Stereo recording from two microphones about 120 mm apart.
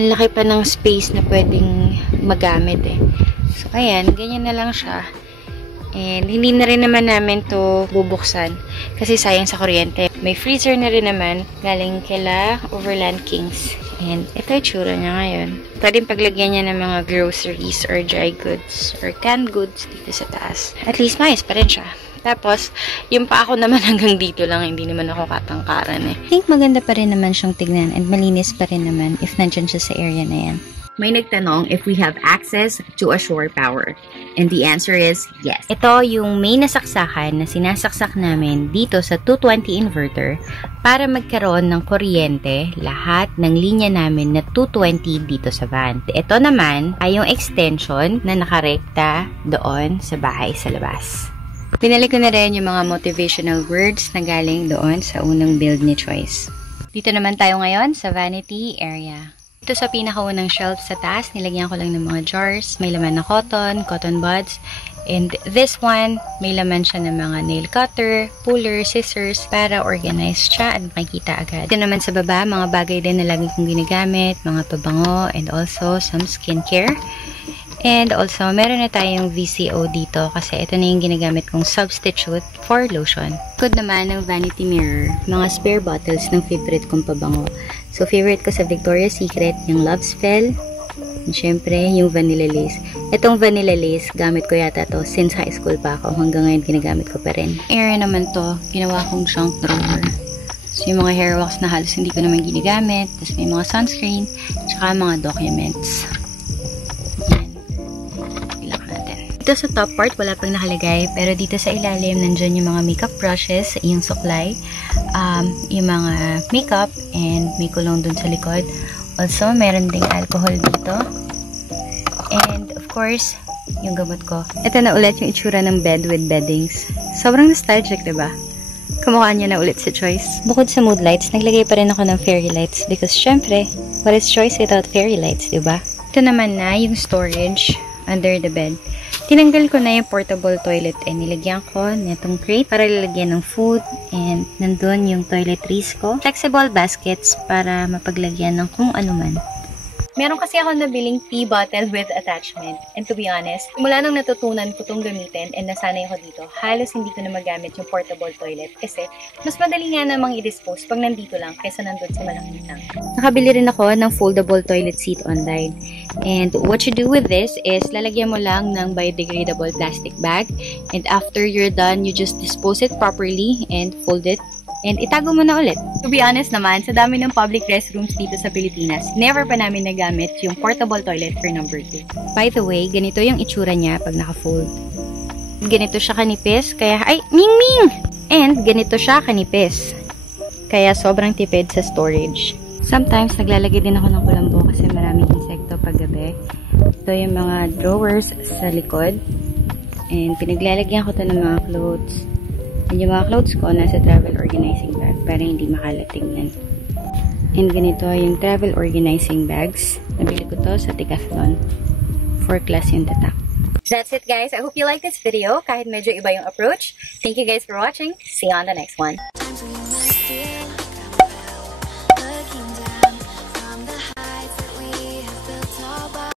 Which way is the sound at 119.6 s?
10° right (ahead or behind).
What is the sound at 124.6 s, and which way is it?
Speech, 30° right (ahead or behind).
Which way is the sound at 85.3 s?
45° right (ahead or behind).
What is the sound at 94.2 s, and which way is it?
Speech, 40° right (ahead or behind).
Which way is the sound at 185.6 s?
5° right (ahead or behind).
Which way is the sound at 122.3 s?
10° right (ahead or behind).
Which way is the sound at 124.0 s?
5° right (ahead or behind).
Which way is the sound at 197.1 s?
15° left (ahead or behind).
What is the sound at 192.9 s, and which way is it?
A woman's voice, 10° left (ahead or behind).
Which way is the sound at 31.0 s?
20° right (ahead or behind).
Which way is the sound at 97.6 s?
30° right (ahead or behind).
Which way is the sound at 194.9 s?
15° left (ahead or behind).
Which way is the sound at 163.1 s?
Centre (ahead or behind).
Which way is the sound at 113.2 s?
10° right (ahead or behind).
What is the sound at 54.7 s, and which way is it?
Speech, centre (ahead or behind).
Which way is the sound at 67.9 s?
10° right (ahead or behind).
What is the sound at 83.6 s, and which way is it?
Speech, 30° right (ahead or behind).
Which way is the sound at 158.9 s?
Centre (ahead or behind).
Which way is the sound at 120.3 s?
Centre (ahead or behind).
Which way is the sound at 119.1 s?
15° right (ahead or behind).